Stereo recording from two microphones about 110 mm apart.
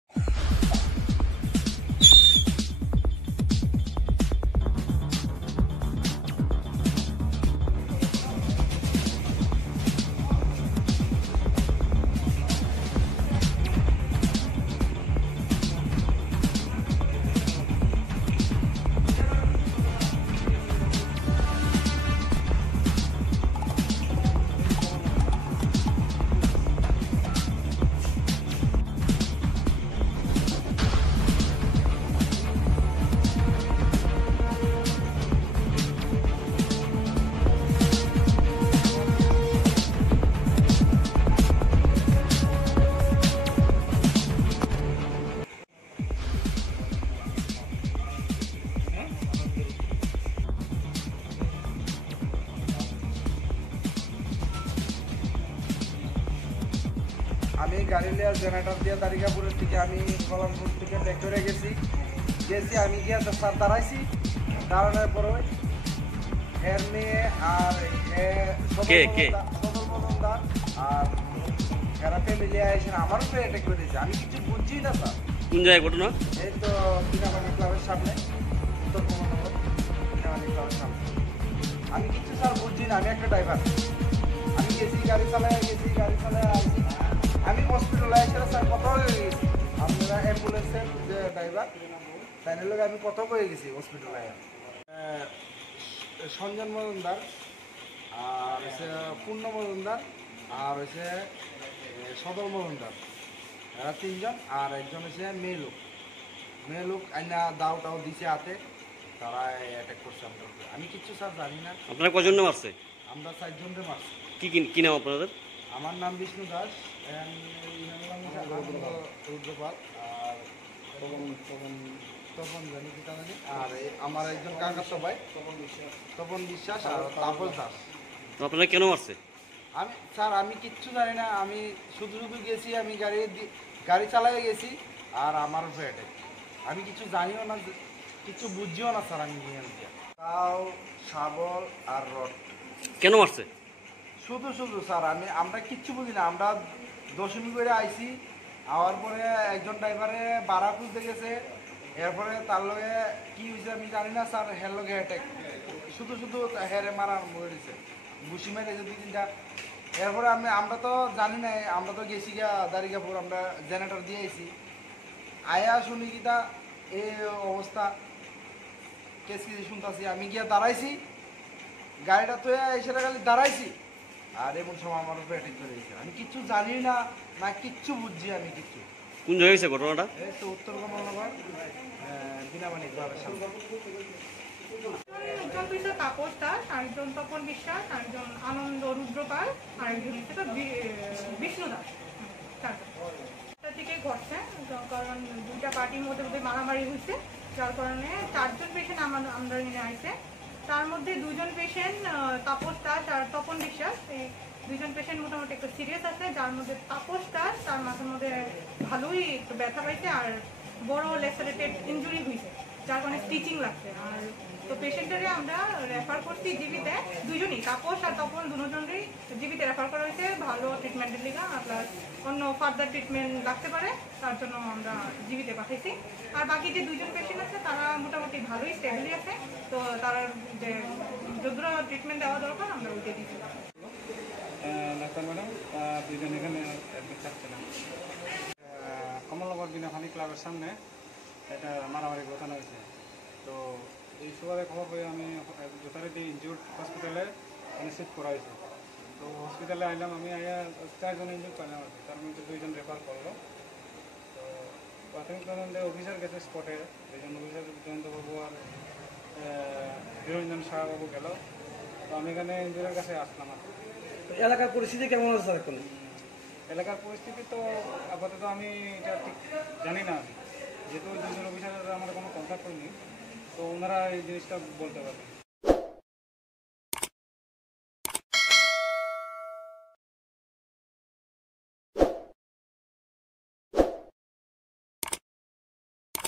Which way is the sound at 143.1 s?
15° right (ahead or behind).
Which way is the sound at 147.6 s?
Centre (ahead or behind).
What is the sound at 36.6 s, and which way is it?
Music, centre (ahead or behind).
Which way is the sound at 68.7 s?
Centre (ahead or behind).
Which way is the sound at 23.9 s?
Centre (ahead or behind).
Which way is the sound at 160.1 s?
10° left (ahead or behind).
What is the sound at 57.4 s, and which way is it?
Speech, 5° right (ahead or behind).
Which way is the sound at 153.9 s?
Centre (ahead or behind).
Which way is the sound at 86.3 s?
Centre (ahead or behind).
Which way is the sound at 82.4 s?
Centre (ahead or behind).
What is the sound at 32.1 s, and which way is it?
Music, centre (ahead or behind).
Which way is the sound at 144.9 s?
Centre (ahead or behind).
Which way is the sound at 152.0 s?
5° left (ahead or behind).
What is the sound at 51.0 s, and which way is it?
Music, centre (ahead or behind).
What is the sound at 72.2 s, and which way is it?
Speech, 5° right (ahead or behind).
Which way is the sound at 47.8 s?
Centre (ahead or behind).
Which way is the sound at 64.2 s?
Centre (ahead or behind).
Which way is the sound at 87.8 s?
Centre (ahead or behind).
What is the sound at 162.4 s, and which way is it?
A man's voice, 5° left (ahead or behind).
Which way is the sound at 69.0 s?
5° right (ahead or behind).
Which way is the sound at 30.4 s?
Centre (ahead or behind).